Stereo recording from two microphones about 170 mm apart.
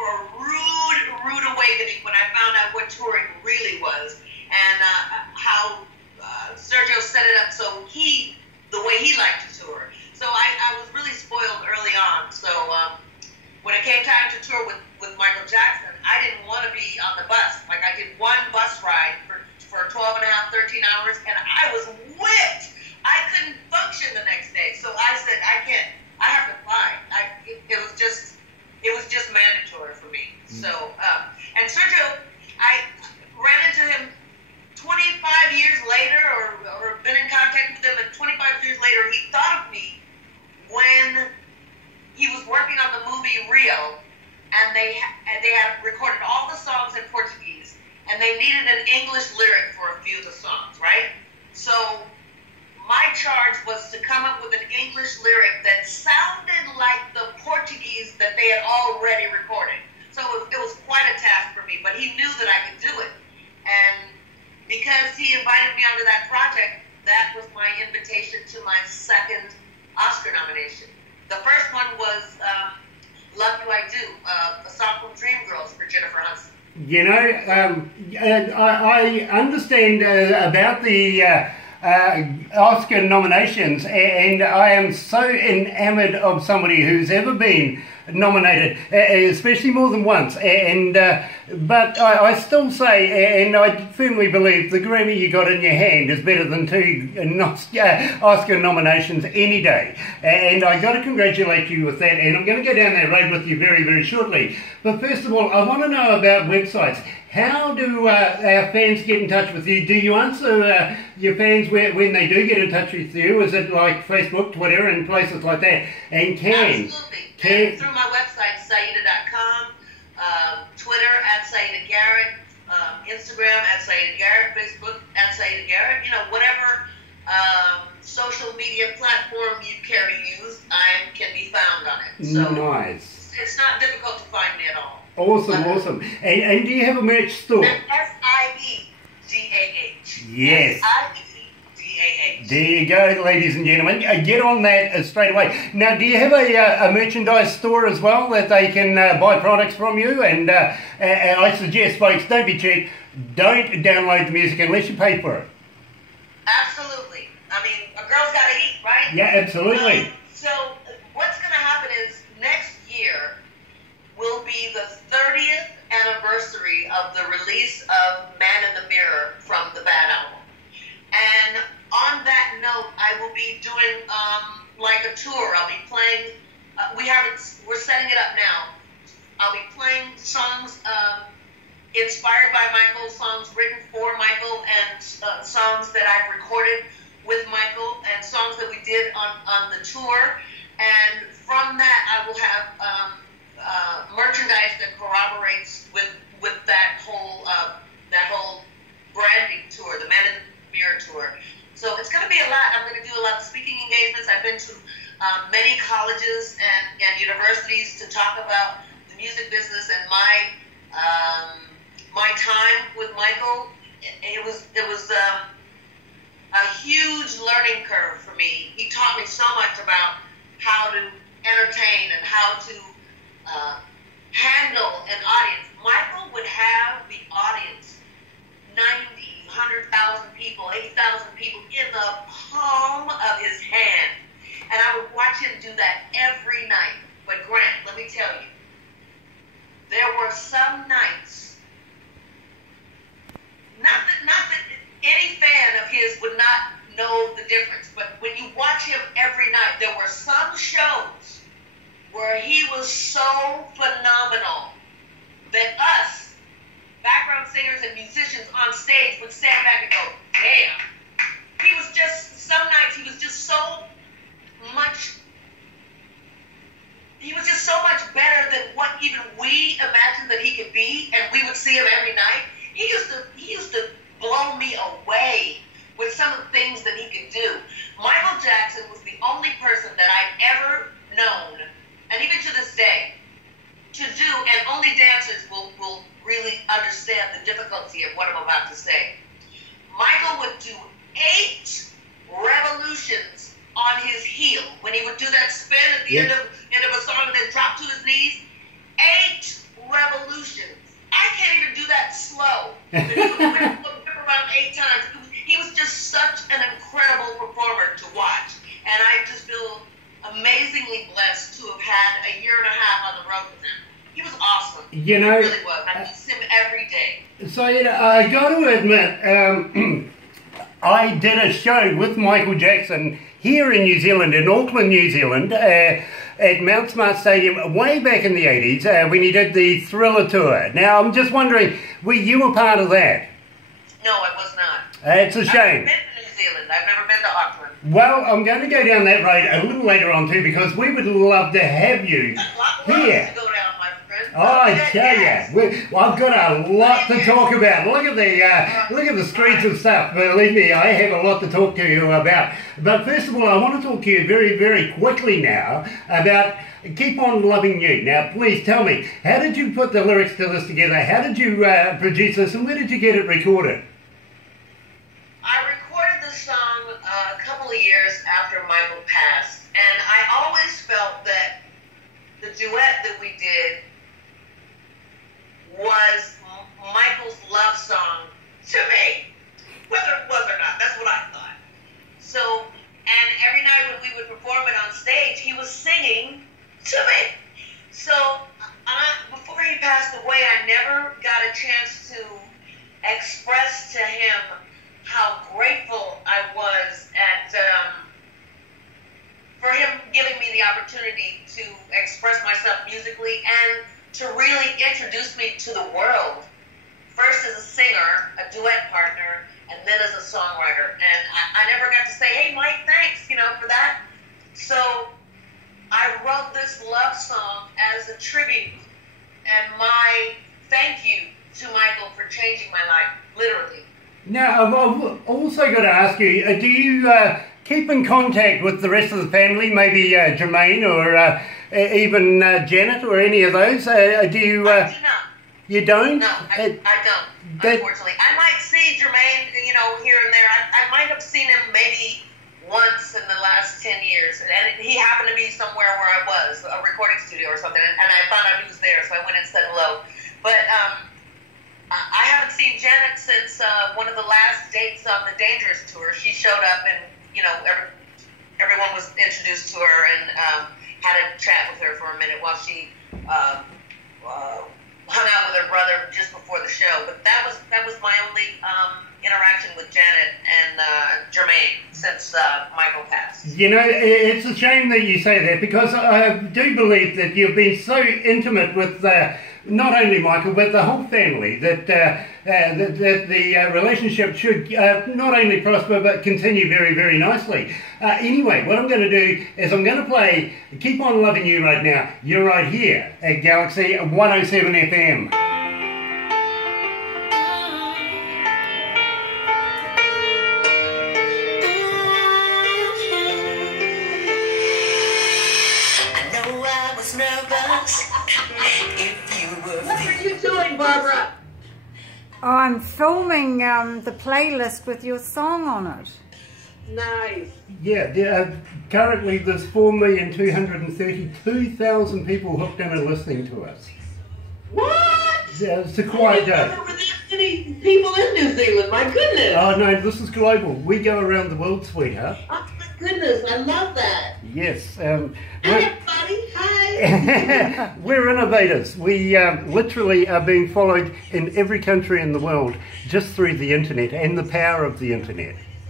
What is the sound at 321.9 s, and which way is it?
Speech, centre (ahead or behind).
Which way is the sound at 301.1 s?
45° left (ahead or behind).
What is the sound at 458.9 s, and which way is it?
A man's voice, 50° right (ahead or behind).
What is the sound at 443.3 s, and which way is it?
A woman's voice, 45° right (ahead or behind).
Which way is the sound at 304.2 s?
45° left (ahead or behind).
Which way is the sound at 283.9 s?
45° left (ahead or behind).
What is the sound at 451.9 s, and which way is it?
A woman's voice, 45° right (ahead or behind).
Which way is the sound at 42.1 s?
40° left (ahead or behind).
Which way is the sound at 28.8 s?
40° left (ahead or behind).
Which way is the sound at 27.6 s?
40° left (ahead or behind).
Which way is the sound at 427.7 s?
Centre (ahead or behind).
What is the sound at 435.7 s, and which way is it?
A man's voice, centre (ahead or behind).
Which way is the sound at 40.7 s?
40° left (ahead or behind).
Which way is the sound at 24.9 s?
40° left (ahead or behind).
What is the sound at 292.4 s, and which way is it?
Cat, 45° left (ahead or behind).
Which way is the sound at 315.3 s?
45° left (ahead or behind).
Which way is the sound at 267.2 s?
45° left (ahead or behind).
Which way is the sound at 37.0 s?
40° left (ahead or behind).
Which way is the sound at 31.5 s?
40° left (ahead or behind).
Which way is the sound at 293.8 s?
45° left (ahead or behind).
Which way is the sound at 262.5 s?
45° left (ahead or behind).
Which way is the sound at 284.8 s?
45° left (ahead or behind).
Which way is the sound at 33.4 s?
40° left (ahead or behind).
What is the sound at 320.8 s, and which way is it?
A man's voice, 10° left (ahead or behind).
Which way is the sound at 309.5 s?
45° left (ahead or behind).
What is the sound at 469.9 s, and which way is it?
A man's voice, 45° right (ahead or behind).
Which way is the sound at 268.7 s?
40° left (ahead or behind).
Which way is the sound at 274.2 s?
45° left (ahead or behind).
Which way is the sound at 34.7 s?
40° left (ahead or behind).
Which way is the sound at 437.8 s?
45° right (ahead or behind).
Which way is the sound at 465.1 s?
45° right (ahead or behind).